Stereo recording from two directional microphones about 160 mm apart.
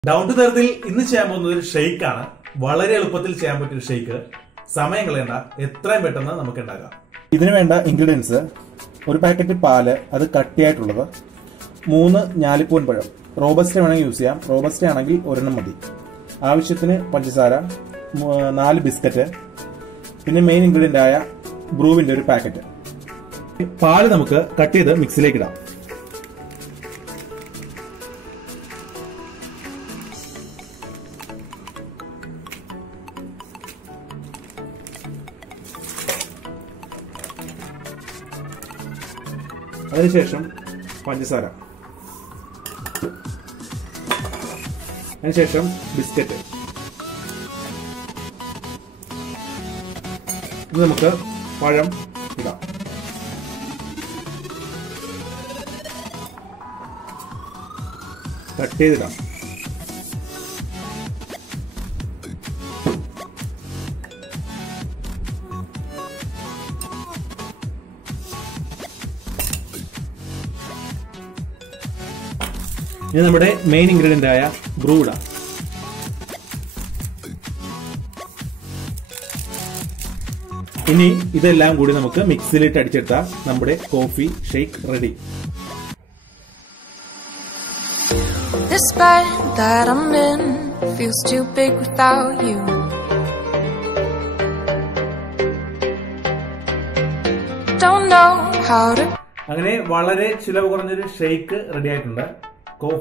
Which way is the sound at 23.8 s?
40° right (ahead or behind).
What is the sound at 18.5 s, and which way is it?
Speech, 25° right (ahead or behind).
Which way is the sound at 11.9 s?
30° right (ahead or behind).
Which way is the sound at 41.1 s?
45° right (ahead or behind).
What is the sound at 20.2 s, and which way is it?
Speech, 25° right (ahead or behind).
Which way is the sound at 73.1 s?
60° right (ahead or behind).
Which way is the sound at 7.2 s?
30° right (ahead or behind).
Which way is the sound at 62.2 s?
Centre (ahead or behind).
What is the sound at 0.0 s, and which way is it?
Speech, 5° left (ahead or behind).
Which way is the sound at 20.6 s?
25° right (ahead or behind).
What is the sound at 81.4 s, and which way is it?
A man's voice, 50° right (ahead or behind).